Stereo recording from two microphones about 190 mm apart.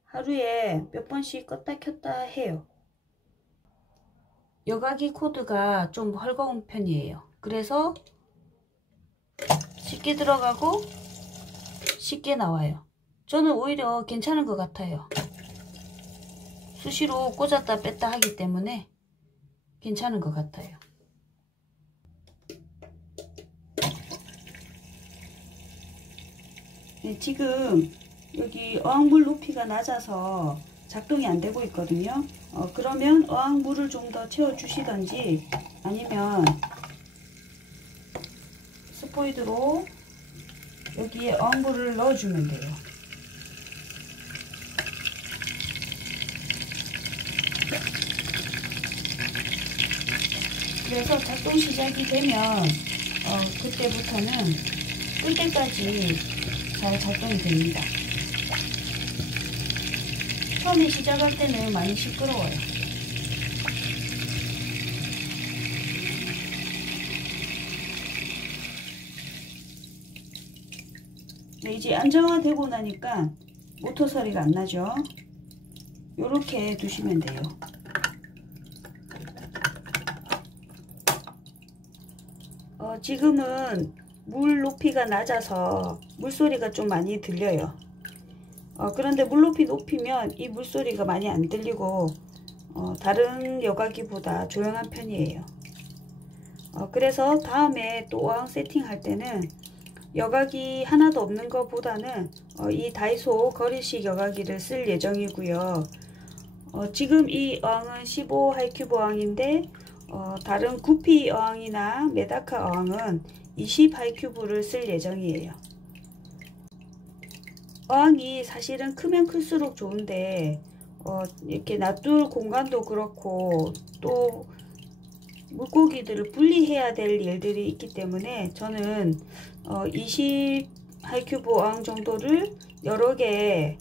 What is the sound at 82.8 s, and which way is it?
Speech, 5° right (ahead or behind).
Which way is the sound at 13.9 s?
Centre (ahead or behind).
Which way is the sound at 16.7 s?
Centre (ahead or behind).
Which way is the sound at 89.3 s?
5° right (ahead or behind).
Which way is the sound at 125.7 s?
Centre (ahead or behind).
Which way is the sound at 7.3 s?
5° right (ahead or behind).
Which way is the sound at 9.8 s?
Centre (ahead or behind).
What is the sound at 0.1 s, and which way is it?
Speech, centre (ahead or behind).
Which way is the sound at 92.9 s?
5° right (ahead or behind).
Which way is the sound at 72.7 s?
25° right (ahead or behind).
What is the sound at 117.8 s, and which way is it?
Speech, centre (ahead or behind).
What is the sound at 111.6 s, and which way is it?
Speech, centre (ahead or behind).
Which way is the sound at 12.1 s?
Centre (ahead or behind).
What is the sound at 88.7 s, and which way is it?
Speech, 5° right (ahead or behind).